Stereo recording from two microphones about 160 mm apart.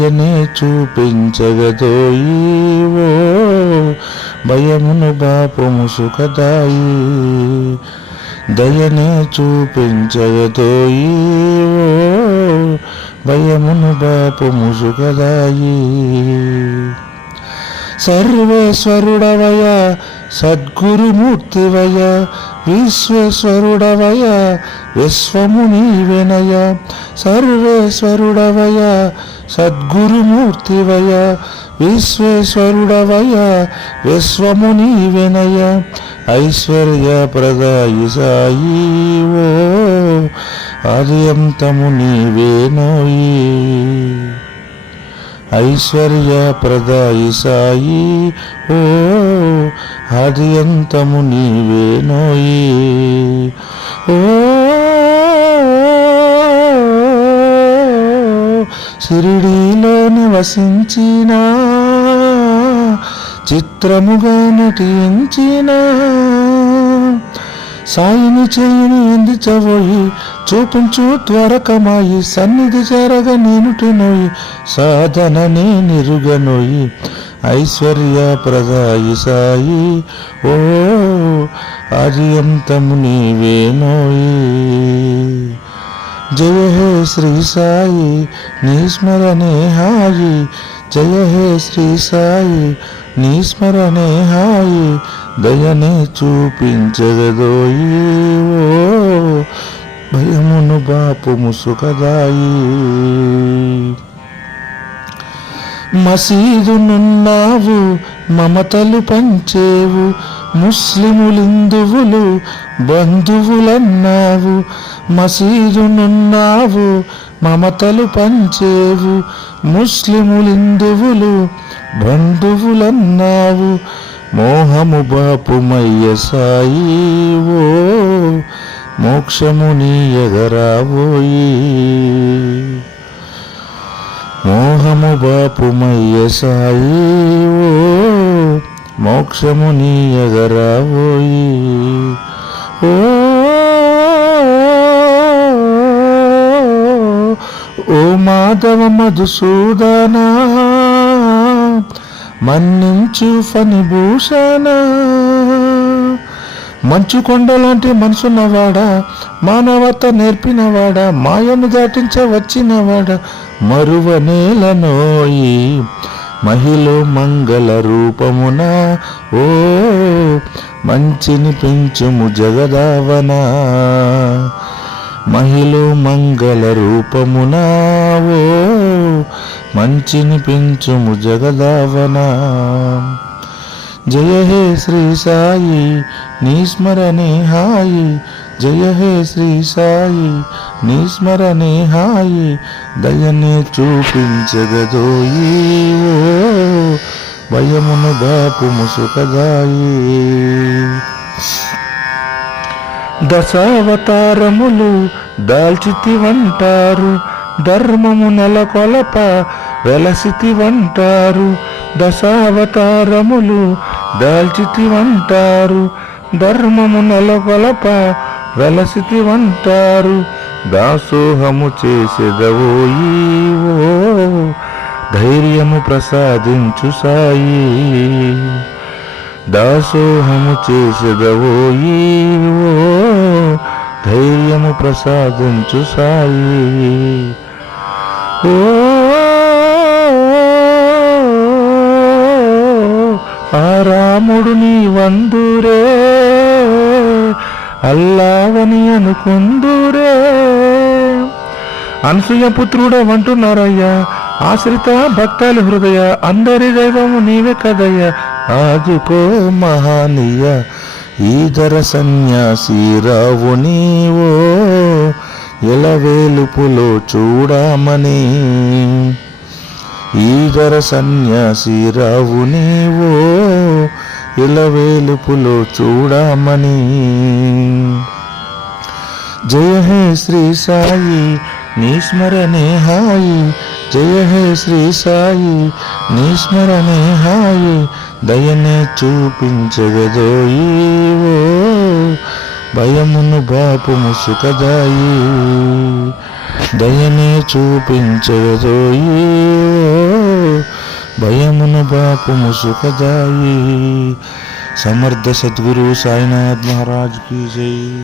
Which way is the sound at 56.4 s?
45° left (ahead or behind).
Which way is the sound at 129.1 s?
30° left (ahead or behind).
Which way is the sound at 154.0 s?
25° left (ahead or behind).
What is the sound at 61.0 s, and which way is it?
Music, 30° left (ahead or behind).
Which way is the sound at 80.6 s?
50° left (ahead or behind).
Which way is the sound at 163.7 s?
25° left (ahead or behind).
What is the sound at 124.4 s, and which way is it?
A man's voice, 25° left (ahead or behind).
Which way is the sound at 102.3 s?
25° left (ahead or behind).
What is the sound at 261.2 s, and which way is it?
Mantra, 20° left (ahead or behind).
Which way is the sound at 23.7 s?
30° left (ahead or behind).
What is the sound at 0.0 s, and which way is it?
Mantra, 35° left (ahead or behind).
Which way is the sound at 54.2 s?
35° left (ahead or behind).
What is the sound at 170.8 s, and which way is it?
Mantra, 30° left (ahead or behind).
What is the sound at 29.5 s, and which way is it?
Speech, 30° left (ahead or behind).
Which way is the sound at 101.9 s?
45° left (ahead or behind).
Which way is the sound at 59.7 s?
30° left (ahead or behind).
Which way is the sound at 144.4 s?
35° left (ahead or behind).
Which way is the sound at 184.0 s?
30° left (ahead or behind).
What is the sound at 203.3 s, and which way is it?
Music, 20° left (ahead or behind).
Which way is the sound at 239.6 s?
5° left (ahead or behind).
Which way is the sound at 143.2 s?
35° left (ahead or behind).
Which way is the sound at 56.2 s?
30° left (ahead or behind).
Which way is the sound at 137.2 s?
30° left (ahead or behind).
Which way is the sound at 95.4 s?
30° left (ahead or behind).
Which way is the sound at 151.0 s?
25° left (ahead or behind).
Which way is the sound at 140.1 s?
30° left (ahead or behind).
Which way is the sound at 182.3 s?
30° left (ahead or behind).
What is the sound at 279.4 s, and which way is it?
Mantra, 20° left (ahead or behind).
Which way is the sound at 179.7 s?
35° left (ahead or behind).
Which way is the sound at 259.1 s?
20° left (ahead or behind).